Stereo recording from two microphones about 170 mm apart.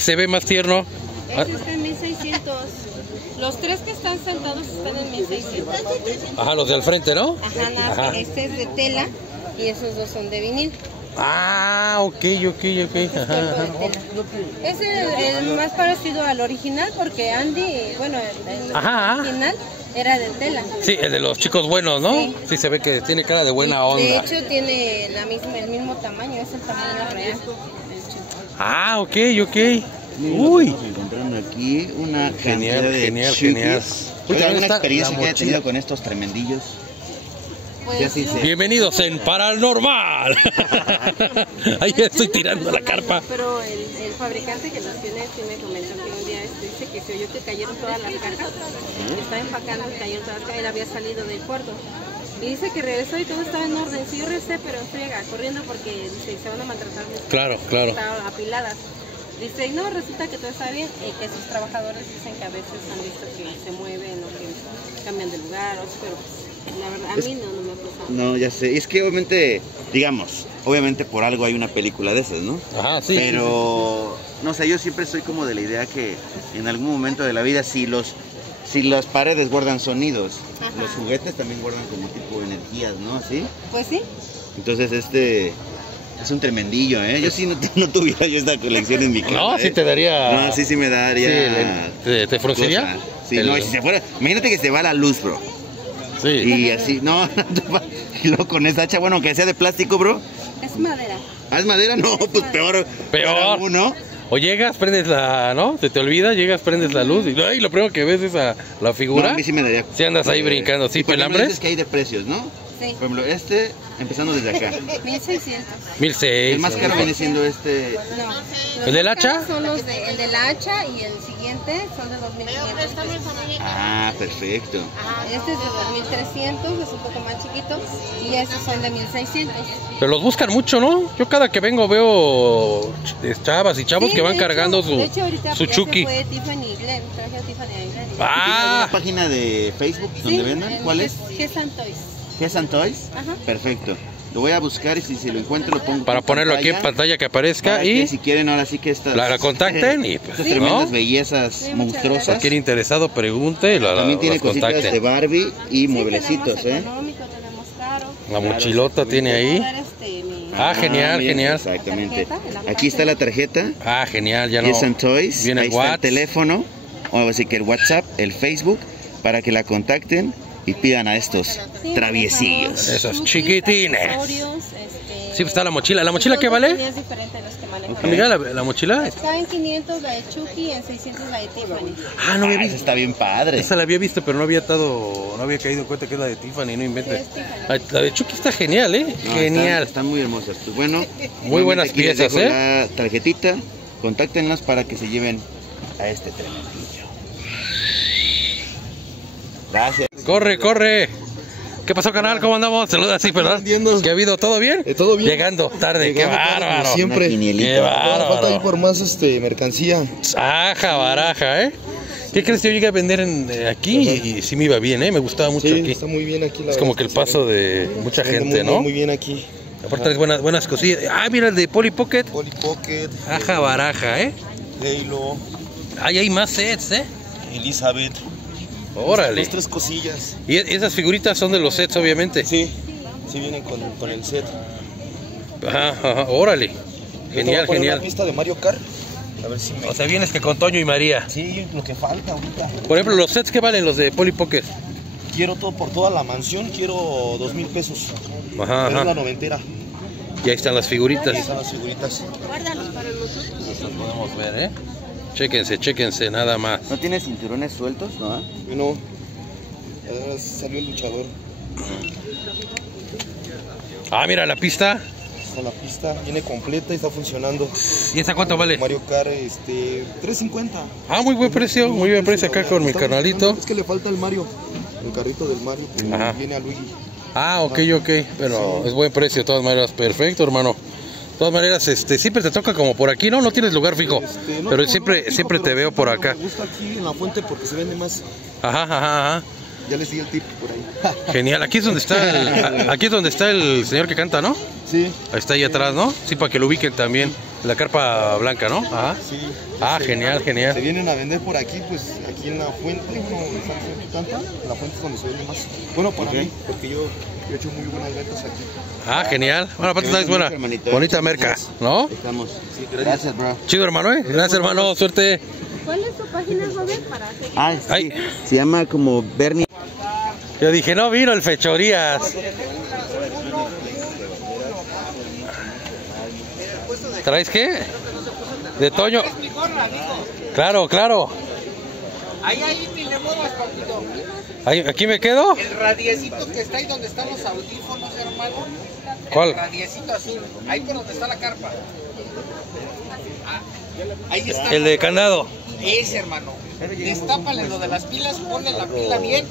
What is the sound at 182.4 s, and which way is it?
A man's voice, 65° right (ahead or behind).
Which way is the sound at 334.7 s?
5° right (ahead or behind).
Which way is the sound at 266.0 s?
40° right (ahead or behind).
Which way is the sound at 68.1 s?
50° right (ahead or behind).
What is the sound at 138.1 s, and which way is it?
Speech, 5° left (ahead or behind).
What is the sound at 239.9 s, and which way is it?
Speech, 15° left (ahead or behind).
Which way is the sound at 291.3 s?
Centre (ahead or behind).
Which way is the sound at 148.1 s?
65° right (ahead or behind).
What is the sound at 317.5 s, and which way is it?
Speech, 15° left (ahead or behind).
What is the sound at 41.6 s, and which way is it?
Speech, 35° right (ahead or behind).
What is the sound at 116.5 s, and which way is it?
Speech, 70° right (ahead or behind).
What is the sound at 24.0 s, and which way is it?
Speech, 65° right (ahead or behind).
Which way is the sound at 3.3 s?
35° right (ahead or behind).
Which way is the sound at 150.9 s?
65° right (ahead or behind).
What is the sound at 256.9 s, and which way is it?
Speech, 10° right (ahead or behind).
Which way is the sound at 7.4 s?
40° right (ahead or behind).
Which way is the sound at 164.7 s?
65° right (ahead or behind).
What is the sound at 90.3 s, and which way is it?
Speech, 65° right (ahead or behind).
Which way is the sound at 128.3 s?
50° right (ahead or behind).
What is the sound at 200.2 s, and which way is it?
Speech, 5° left (ahead or behind).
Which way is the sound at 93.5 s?
65° right (ahead or behind).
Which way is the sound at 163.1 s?
65° right (ahead or behind).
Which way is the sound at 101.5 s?
65° right (ahead or behind).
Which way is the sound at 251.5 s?
35° right (ahead or behind).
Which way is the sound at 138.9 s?
70° right (ahead or behind).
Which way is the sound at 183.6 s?
15° left (ahead or behind).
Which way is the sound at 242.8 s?
5° left (ahead or behind).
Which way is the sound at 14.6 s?
65° right (ahead or behind).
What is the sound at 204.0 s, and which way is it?
Speech, 25° right (ahead or behind).